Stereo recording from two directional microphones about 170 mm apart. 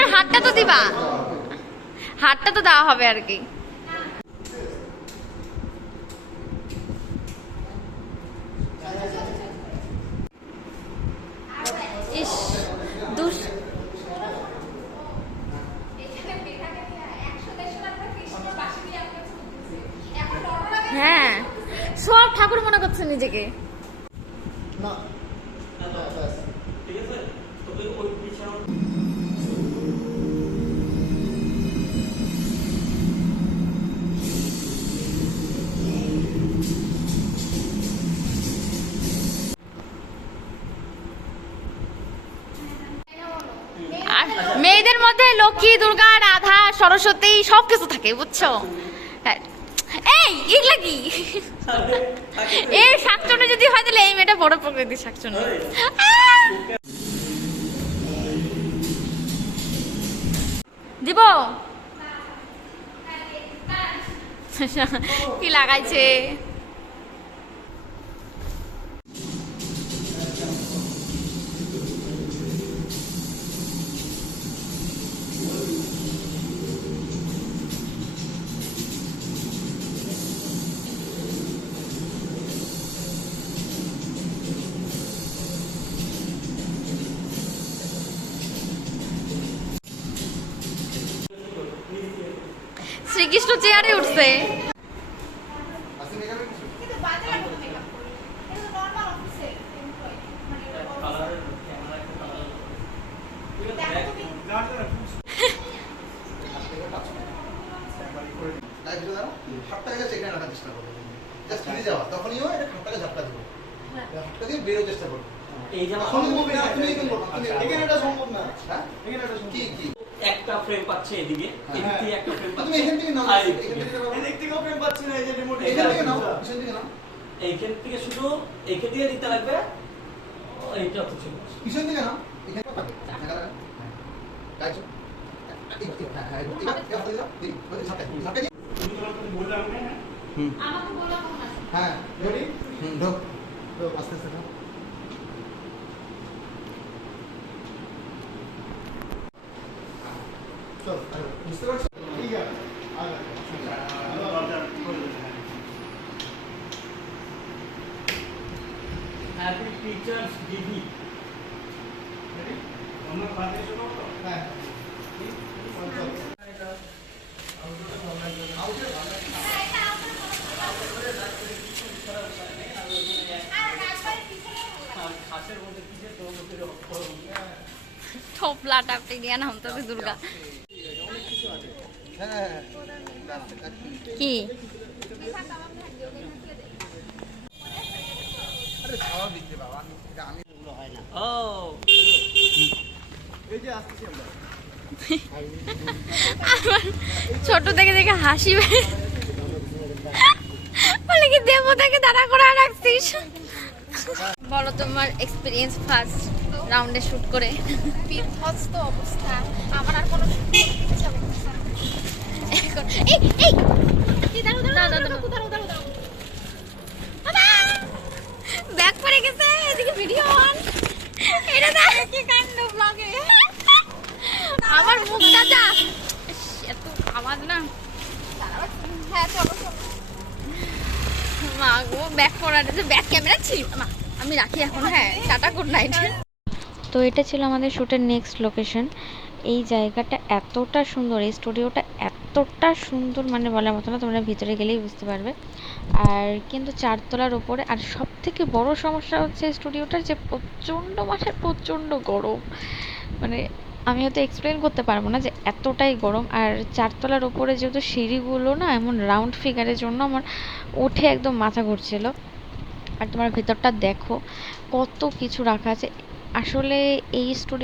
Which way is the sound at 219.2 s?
15° right (ahead or behind).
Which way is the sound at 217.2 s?
15° left (ahead or behind).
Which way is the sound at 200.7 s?
5° left (ahead or behind).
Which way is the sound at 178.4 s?
5° right (ahead or behind).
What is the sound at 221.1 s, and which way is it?
Speech, centre (ahead or behind).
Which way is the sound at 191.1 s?
Centre (ahead or behind).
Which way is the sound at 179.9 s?
Centre (ahead or behind).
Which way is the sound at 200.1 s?
Centre (ahead or behind).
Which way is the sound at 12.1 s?
Centre (ahead or behind).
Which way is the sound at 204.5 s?
15° left (ahead or behind).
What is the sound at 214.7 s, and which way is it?
Speech, 15° left (ahead or behind).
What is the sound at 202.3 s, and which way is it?
Speech, 5° left (ahead or behind).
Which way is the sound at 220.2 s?
35° right (ahead or behind).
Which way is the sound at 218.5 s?
Centre (ahead or behind).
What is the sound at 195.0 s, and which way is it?
Speech, centre (ahead or behind).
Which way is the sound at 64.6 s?
10° left (ahead or behind).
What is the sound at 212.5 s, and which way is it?
Speech, 25° left (ahead or behind).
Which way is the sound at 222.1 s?
40° right (ahead or behind).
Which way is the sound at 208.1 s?
Centre (ahead or behind).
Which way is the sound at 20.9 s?
10° right (ahead or behind).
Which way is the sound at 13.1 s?
10° right (ahead or behind).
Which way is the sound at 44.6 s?
Centre (ahead or behind).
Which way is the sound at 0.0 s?
5° left (ahead or behind).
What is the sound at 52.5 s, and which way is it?
A woman's voice, centre (ahead or behind).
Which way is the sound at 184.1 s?
Centre (ahead or behind).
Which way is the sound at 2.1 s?
5° left (ahead or behind).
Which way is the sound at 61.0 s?
10° left (ahead or behind).